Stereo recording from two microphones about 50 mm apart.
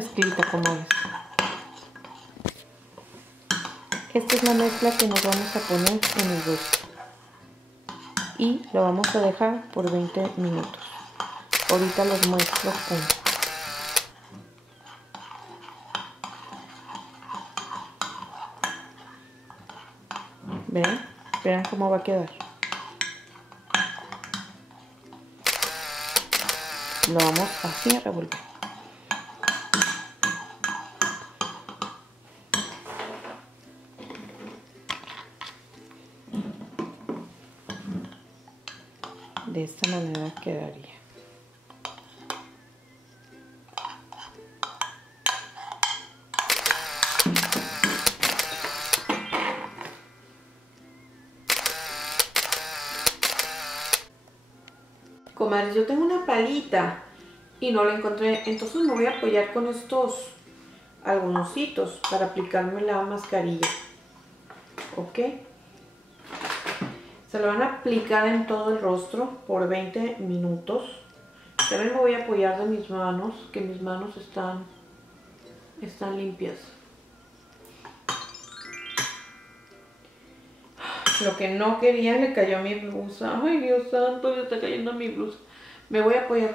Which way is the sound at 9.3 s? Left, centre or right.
Right.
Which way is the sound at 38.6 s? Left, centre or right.
Centre.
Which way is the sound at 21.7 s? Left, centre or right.
Right.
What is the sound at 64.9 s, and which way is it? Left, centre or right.
Speech, centre.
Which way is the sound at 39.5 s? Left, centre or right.
Right.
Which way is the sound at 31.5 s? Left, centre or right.
Centre.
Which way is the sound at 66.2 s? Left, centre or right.
Centre.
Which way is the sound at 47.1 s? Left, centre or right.
Centre.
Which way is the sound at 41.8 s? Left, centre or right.
Centre.